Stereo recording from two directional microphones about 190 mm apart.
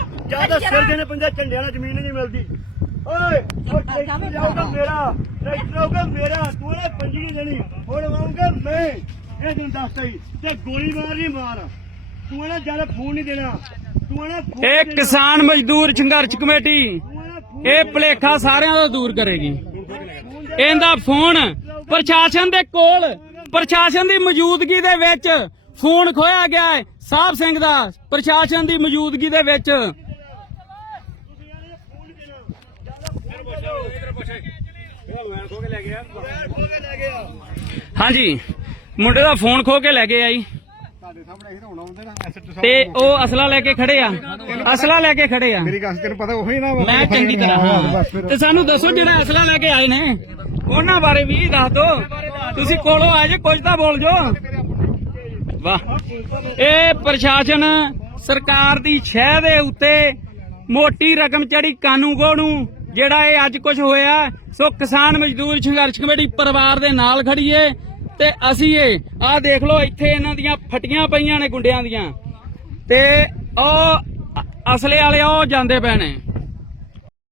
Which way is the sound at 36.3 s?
65° right (ahead or behind).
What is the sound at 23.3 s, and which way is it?
A man's voice, 5° left (ahead or behind).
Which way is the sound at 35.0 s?
40° left (ahead or behind).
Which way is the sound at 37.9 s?
10° right (ahead or behind).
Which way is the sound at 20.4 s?
Centre (ahead or behind).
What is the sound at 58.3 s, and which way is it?
Speech, 20° right (ahead or behind).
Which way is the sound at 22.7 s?
25° right (ahead or behind).